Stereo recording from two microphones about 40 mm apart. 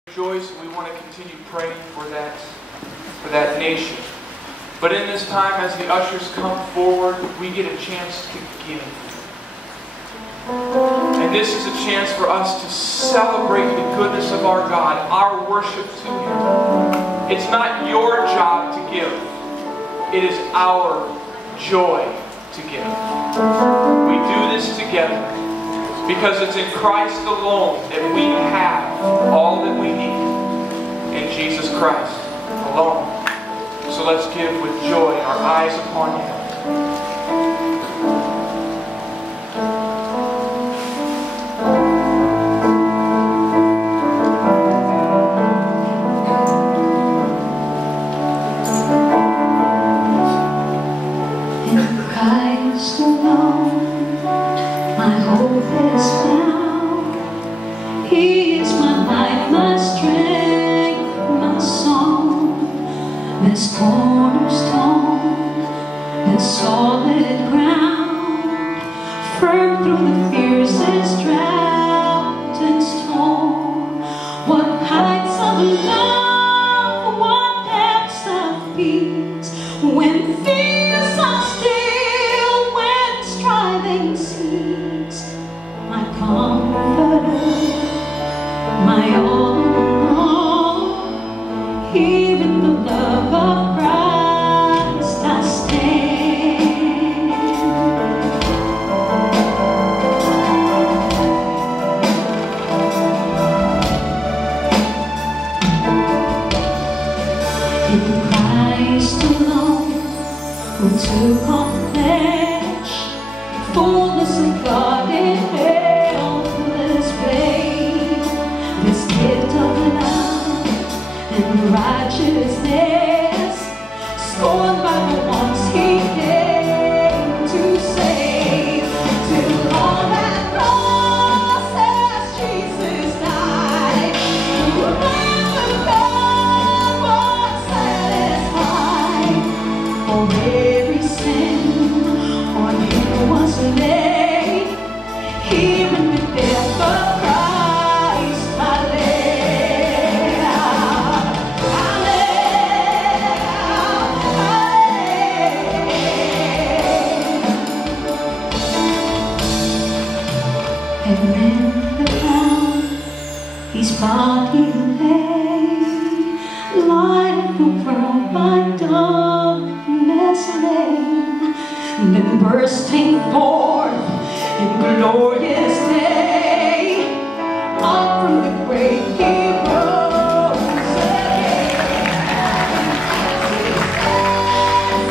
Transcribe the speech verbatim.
Rejoice, and we want to continue praying for that, for that nation. But in this time, as the ushers come forward, we get a chance to give. And this is a chance for us to celebrate the goodness of our God, our worship to Him. It's not your job to give. It is our joy to give. We do this together because it's in Christ alone that we have all that we need. In Jesus Christ alone. So let's give with joy, our eyes upon Him.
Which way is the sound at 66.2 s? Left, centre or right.
Centre.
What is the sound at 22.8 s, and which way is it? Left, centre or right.
Speech, right.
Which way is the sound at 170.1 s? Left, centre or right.
Centre.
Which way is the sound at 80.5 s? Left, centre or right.
Centre.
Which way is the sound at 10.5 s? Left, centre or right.
Centre.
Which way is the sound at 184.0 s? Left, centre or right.
Centre.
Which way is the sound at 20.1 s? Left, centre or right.
Centre.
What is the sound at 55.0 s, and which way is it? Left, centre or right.
Music, centre.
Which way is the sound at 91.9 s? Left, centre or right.
Centre.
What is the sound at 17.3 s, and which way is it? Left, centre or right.
Speech, centre.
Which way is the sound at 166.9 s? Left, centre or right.
Centre.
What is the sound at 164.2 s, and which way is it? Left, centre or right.
Music, centre.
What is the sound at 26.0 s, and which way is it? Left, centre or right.
A man's voice, centre.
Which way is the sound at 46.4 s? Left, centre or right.
Right.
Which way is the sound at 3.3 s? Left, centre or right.
Centre.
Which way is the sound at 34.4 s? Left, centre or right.
Centre.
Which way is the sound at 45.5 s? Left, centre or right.
Right.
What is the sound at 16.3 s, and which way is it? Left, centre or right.
Music, right.